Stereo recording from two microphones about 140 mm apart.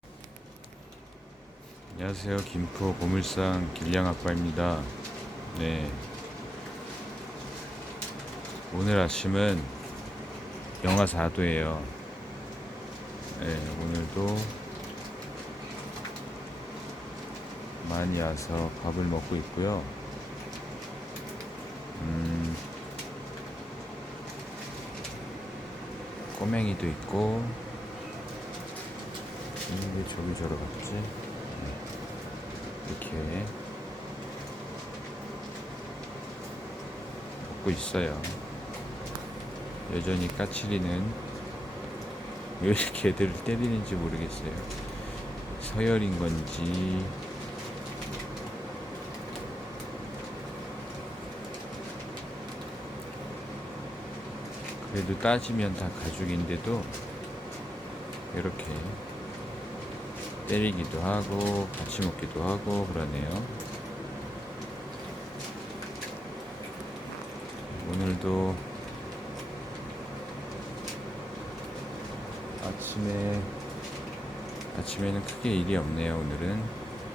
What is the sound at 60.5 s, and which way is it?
Speech, 10° left (ahead or behind).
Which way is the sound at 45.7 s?
5° left (ahead or behind).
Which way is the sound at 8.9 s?
5° left (ahead or behind).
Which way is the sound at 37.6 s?
5° left (ahead or behind).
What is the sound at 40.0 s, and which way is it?
Speech, 5° left (ahead or behind).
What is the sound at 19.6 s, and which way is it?
Speech, 30° left (ahead or behind).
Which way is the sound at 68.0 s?
10° left (ahead or behind).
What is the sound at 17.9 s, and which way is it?
Speech, 20° left (ahead or behind).